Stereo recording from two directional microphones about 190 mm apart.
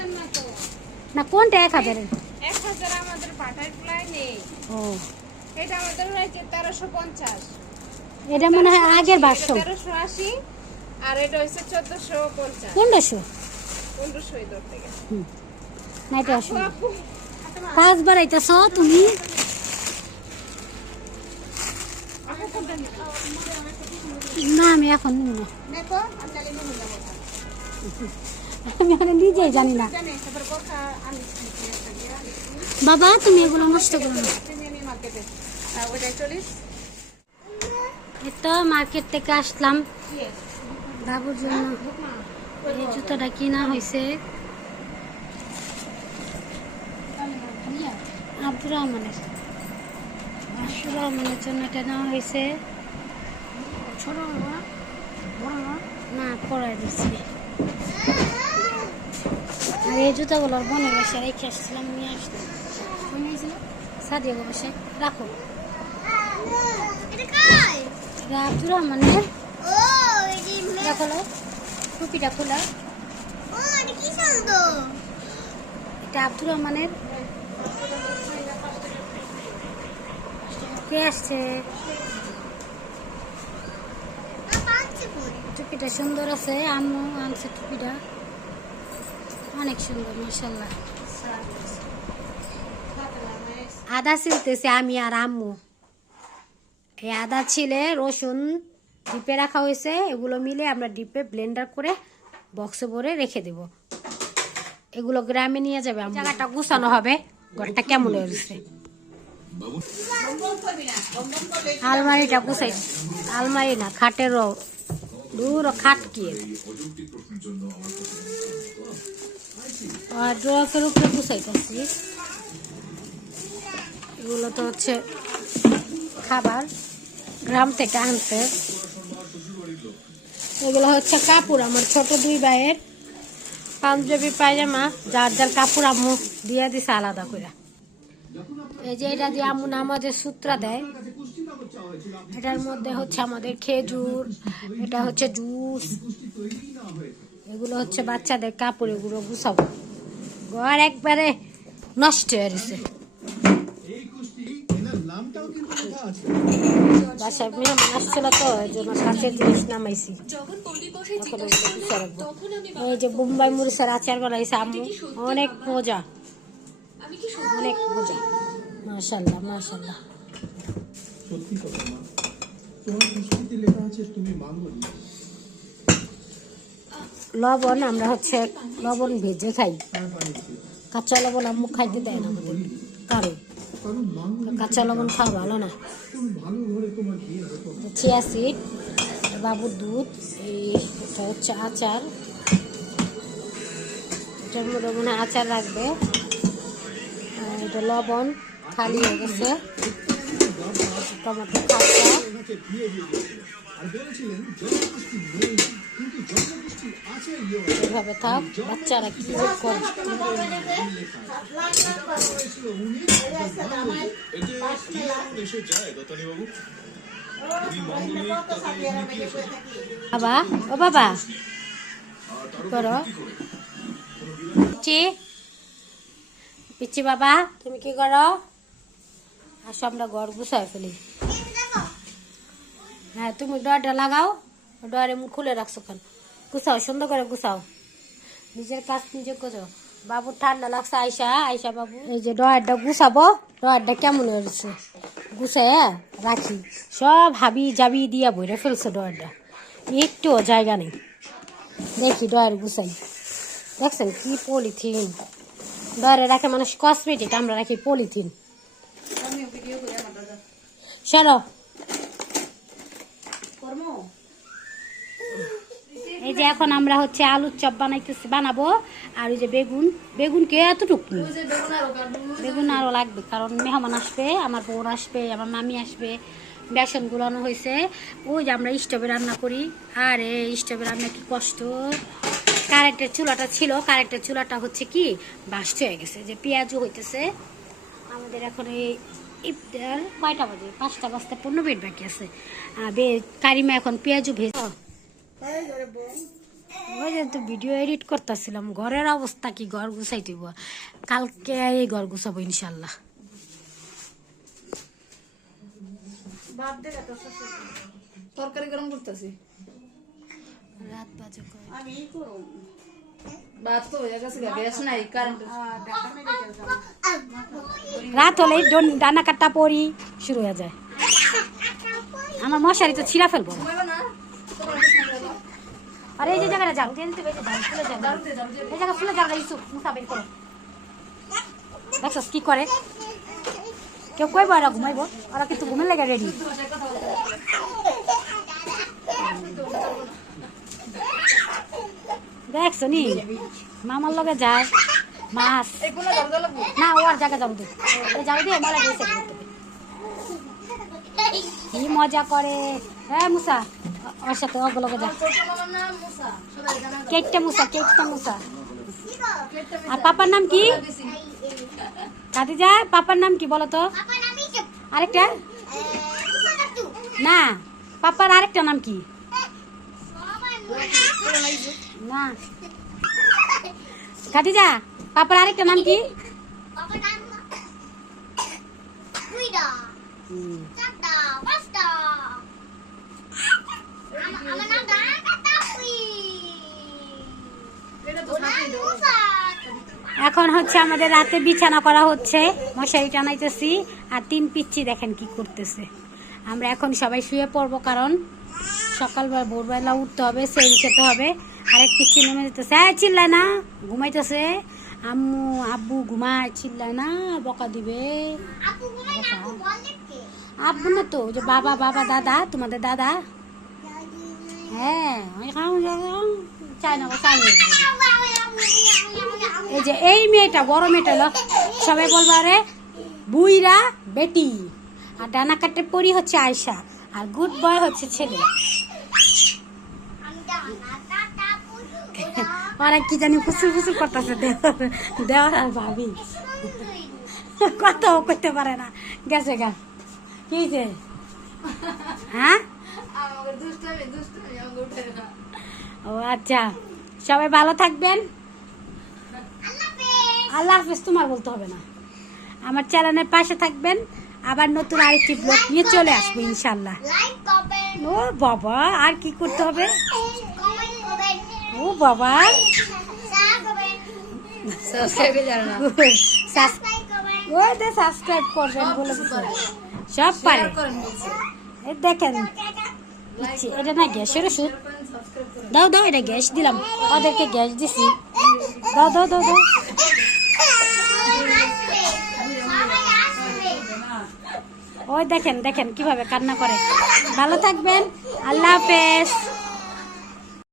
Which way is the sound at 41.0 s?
15° left (ahead or behind).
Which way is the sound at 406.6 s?
20° left (ahead or behind).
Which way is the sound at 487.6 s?
20° left (ahead or behind).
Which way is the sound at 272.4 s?
5° left (ahead or behind).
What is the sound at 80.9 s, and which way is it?
A woman's voice, 10° left (ahead or behind).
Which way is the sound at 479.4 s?
25° left (ahead or behind).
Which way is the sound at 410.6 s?
20° left (ahead or behind).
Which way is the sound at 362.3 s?
5° left (ahead or behind).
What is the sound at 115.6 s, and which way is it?
Speech, 10° right (ahead or behind).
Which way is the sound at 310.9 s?
5° left (ahead or behind).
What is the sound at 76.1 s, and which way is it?
A woman's voice, 15° left (ahead or behind).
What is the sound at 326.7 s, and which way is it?
A woman's voice, 5° left (ahead or behind).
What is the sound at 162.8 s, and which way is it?
A woman's voice, 25° left (ahead or behind).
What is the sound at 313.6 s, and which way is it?
A woman's voice, 55° right (ahead or behind).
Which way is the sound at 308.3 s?
50° right (ahead or behind).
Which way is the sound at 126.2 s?
15° left (ahead or behind).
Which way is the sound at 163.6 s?
20° left (ahead or behind).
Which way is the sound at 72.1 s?
15° left (ahead or behind).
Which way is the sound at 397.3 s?
20° left (ahead or behind).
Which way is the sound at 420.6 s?
15° left (ahead or behind).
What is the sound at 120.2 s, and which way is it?
Speech, 30° left (ahead or behind).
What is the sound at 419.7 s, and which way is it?
Speech, 15° left (ahead or behind).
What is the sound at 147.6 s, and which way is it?
A woman's voice, 20° left (ahead or behind).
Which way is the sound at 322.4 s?
5° left (ahead or behind).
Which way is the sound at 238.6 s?
15° left (ahead or behind).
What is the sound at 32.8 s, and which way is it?
Speech, 60° left (ahead or behind).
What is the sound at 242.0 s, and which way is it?
A woman's voice, 20° left (ahead or behind).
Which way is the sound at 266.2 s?
10° left (ahead or behind).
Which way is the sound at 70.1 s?
90° left.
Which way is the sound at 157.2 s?
10° left (ahead or behind).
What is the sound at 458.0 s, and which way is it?
A child's voice, 10° left (ahead or behind).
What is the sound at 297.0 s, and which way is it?
Speech, 10° left (ahead or behind).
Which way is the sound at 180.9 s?
30° left (ahead or behind).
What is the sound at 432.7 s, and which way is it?
Speech, 20° left (ahead or behind).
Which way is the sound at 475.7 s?
45° left (ahead or behind).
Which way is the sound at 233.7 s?
Centre (ahead or behind).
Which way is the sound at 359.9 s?
5° left (ahead or behind).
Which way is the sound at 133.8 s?
Centre (ahead or behind).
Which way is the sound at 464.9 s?
50° left (ahead or behind).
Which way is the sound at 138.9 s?
Centre (ahead or behind).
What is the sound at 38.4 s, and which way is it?
A woman's voice, 5° left (ahead or behind).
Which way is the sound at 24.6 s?
65° left (ahead or behind).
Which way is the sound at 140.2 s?
10° left (ahead or behind).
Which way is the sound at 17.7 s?
25° left (ahead or behind).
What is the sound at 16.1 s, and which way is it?
Speech, 30° left (ahead or behind).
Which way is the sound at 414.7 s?
15° left (ahead or behind).